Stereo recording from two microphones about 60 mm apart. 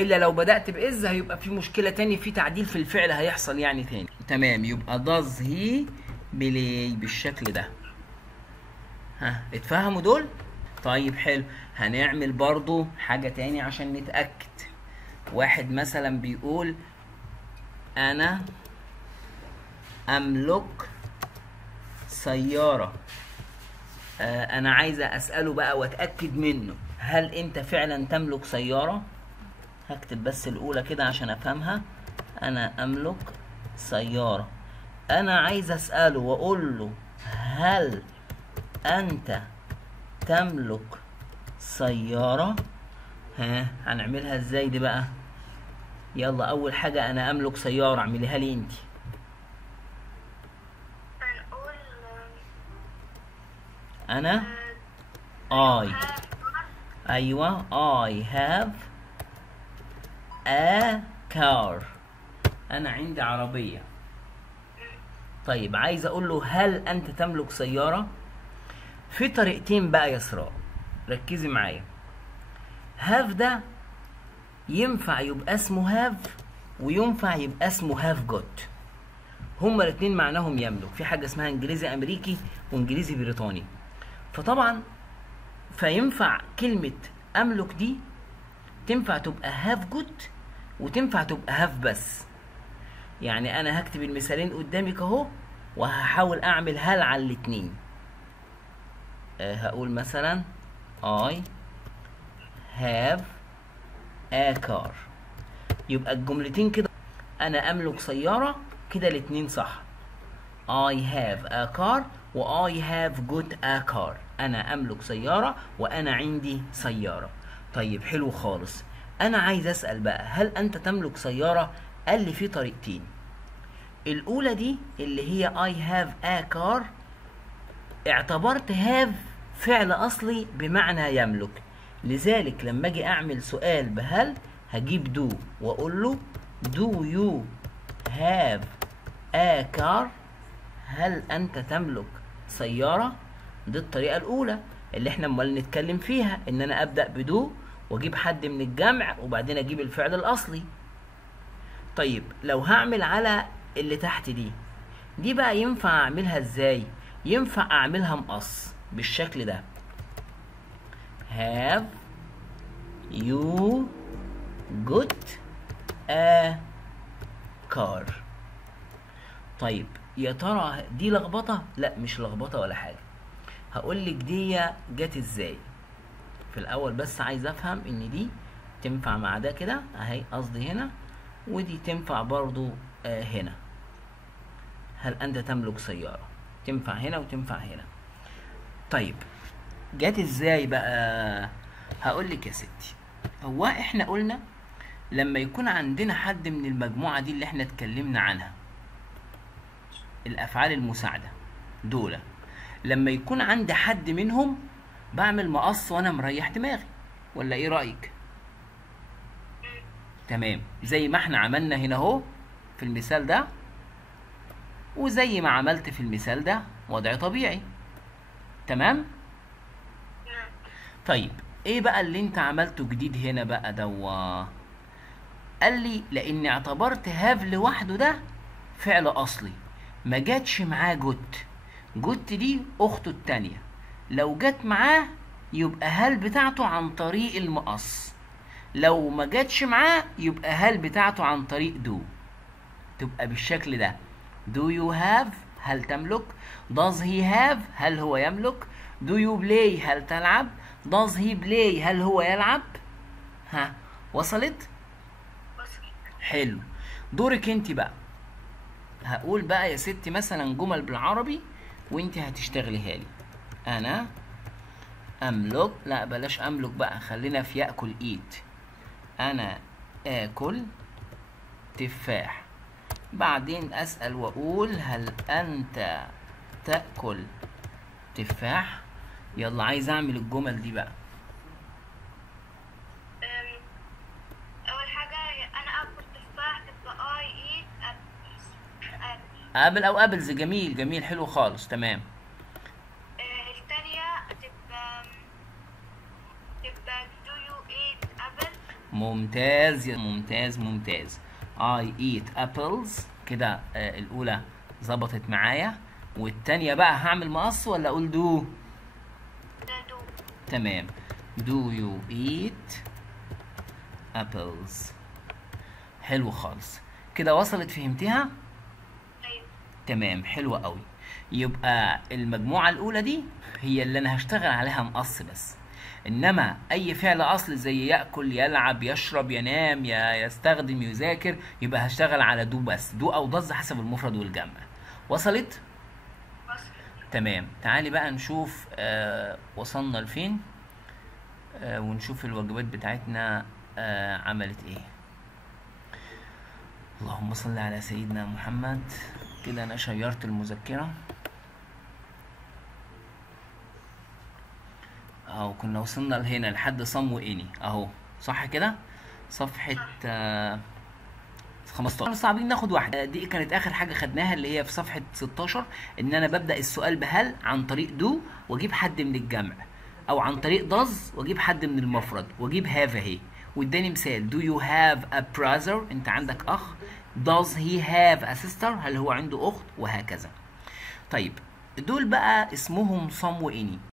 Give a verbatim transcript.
الا لو بدات باز هيبقى في مشكله تاني، في تعديل في الفعل هيحصل يعني تاني. تمام، يبقى does he play بالشكل ده. ها اتفهموا دول؟ طيب حلو. هنعمل برضو حاجه تاني عشان نتاكد. واحد مثلا بيقول انا املك سياره. آه انا عايزه اساله بقى واتاكد منه، هل انت فعلا تملك سياره؟ هكتب بس الاولى كده عشان افهمها. انا املك سياره. انا عايز اساله واقول له هل انت تملك سياره؟ ها هنعملها ازاي دي بقى؟ يلا اول حاجه انا املك سياره، اعمليها لي انت. هنقول انا I ايوه I have a car. انا عندي عربيه. طيب عايز اقول له هل انت تملك سياره؟ في طريقتين بقى يا اسراء، ركزي معايا. have ده ينفع يبقى اسمه have وينفع يبقى اسمه have got. هما الاثنين معناهم يملك. في حاجه اسمها انجليزي امريكي وانجليزي بريطاني. فطبعا فينفع كلمه املك دي تنفع تبقى have got وتنفع تبقى have بس. يعني انا هكتب المثالين قدامك اهو وهحاول اعمل هل على الاثنين. أه هقول مثلا I have a car. يبقى الجملتين كده انا املك سياره كده الاثنين صح. I have a car و I have got a car. انا املك سياره وانا عندي سياره. طيب حلو خالص. انا عايز اسال بقى هل انت تملك سياره؟ قال لي في طريقتين. الاولى دي اللي هي I have a car اعتبرت have فعل اصلي بمعنى يملك، لذلك لما اجي اعمل سؤال بهل هجيب do واقول له do you have a car؟ هل انت تملك سياره؟ دي الطريقه الاولى اللي احنا امال نتكلم فيها، ان انا ابدا بدو واجيب حد من الجمع وبعدين اجيب الفعل الاصلي. طيب لو هعمل على اللي تحت دي دي بقى ينفع اعملها ازاي؟ ينفع اعملها مقص بالشكل ده. have you got a car؟ طيب يا ترى دي لخبطه؟ لا مش لخبطه ولا حاجه. هقول لك دي جت ازاي. في الاول بس عايز افهم ان دي تنفع مع ده كده اهي، قصدي هنا، ودي تنفع برضو آه هنا. هل انت تملك سياره؟ تنفع هنا وتنفع هنا. طيب جت ازاي بقى؟ هقول لك يا ستي، هو احنا قلنا لما يكون عندنا حد من المجموعه دي اللي احنا اتكلمنا عنها الافعال المساعده دول، لما يكون عندي حد منهم بعمل مقص وانا مريح دماغي، ولا ايه رايك؟ تمام، زي ما احنا عملنا هنا اهو في المثال ده، وزي ما عملت في المثال ده وضع طبيعي. تمام؟ طيب ايه بقى اللي انت عملته جديد هنا بقى دوا؟ قال لي لاني اعتبرت هاف لوحده ده فعل اصلي، ما جاتش معاه جوت. جوت دي اخته التانية، لو جت معاه يبقى هل بتاعته عن طريق المقص، لو ما جاتش معاه يبقى هل بتاعته عن طريق دو. تبقى بالشكل ده: do you have هل تملك، does he have هل هو يملك، do you play هل تلعب، does he play هل هو يلعب. ها وصلت؟ حلو. دورك انت بقى. هقول بقى يا ستي مثلا جمل بالعربي وانت هتشتغليها لي. انا املك، لا بلاش املك بقى، خلينا في ياكل ايت. انا اكل تفاح. بعدين اسال واقول هل انت تاكل تفاح؟ يلا عايز اعمل الجمل دي بقى. اول حاجه انا اكل تفاح تبقى اي ايت ابل او ابلز. جميل جميل حلو خالص. تمام. الثانيه تبقى تبقى do you eat apple. ممتاز ممتاز ممتاز. I eat apples. كده آه الاولى ظبطت معايا، والثانيه بقى هعمل مقص ولا اقول do؟ do. تمام. do you eat apples. حلو خالص كده. وصلت؟ فهمتيها؟ ايوه. تمام حلوه قوي. يبقى المجموعه الاولى دي هي اللي انا هشتغل عليها مقص بس، انما اي فعل اصل زي ياكل يلعب يشرب ينام يستخدم يذاكر يبقى هشتغل على دو بس، دو او ضز حسب المفرد والجمع. وصلت؟ وصلت. تمام. تعالي بقى نشوف آه وصلنا لفين آه ونشوف الواجبات بتاعتنا آه عملت ايه. اللهم صل على سيدنا محمد. كده انا شيرت المذكره اهو. كنا وصلنا لهنا لحد صم واني اهو، صح كده؟ صفحه آه خمستاشر. صعبين ناخد واحده. دي كانت اخر حاجه خدناها اللي هي في صفحه ستاشر، ان انا ببدا السؤال بهل عن طريق دو واجيب حد من الجمع، او عن طريق داز واجيب حد من المفرد واجيب هاف اهي. واداني مثال: do you have a brother؟ انت عندك اخ. does he have a sister؟ هل هو عنده اخت؟ وهكذا. طيب دول بقى اسمهم صم واني.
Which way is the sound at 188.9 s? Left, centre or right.
Centre.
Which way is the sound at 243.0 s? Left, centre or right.
Centre.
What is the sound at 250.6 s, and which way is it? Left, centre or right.
Speech, centre.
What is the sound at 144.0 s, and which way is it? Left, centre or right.
Speech, centre.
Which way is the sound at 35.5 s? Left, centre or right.
Centre.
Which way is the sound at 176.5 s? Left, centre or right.
Centre.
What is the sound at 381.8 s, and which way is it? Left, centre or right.
Speech, centre.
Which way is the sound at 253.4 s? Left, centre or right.
Centre.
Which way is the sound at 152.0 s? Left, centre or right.
Centre.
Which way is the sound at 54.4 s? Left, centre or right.
Left.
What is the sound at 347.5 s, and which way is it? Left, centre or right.
Speech, centre.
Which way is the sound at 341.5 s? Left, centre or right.
Centre.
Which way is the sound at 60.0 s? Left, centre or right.
Centre.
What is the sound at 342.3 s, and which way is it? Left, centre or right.
Speech, centre.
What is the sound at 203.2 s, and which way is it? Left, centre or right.
Speech, centre.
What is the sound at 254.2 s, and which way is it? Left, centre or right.
Speech, centre.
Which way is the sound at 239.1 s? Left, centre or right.
Centre.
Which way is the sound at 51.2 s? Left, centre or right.
Centre.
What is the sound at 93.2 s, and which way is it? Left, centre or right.
Speech, centre.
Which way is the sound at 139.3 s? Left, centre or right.
Centre.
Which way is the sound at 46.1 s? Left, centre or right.
Centre.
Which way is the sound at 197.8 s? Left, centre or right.
Centre.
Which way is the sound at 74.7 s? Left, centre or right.
Left.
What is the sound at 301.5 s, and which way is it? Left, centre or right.
Speech, centre.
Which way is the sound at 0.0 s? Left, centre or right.
Centre.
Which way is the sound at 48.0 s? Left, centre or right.
Centre.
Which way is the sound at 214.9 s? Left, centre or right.
Centre.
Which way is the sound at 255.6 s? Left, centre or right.
Centre.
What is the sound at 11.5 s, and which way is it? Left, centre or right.
Speech, centre.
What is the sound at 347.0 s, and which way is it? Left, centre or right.
Speech, centre.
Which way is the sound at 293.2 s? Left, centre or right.
Centre.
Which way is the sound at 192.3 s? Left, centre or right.
Centre.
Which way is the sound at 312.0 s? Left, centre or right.
Centre.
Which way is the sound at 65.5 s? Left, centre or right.
Centre.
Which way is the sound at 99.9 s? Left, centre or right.
Centre.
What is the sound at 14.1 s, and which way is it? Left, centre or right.
Speech, centre.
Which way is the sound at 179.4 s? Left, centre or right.
Centre.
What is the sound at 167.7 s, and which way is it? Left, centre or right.
Speech, centre.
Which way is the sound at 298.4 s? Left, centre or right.
Centre.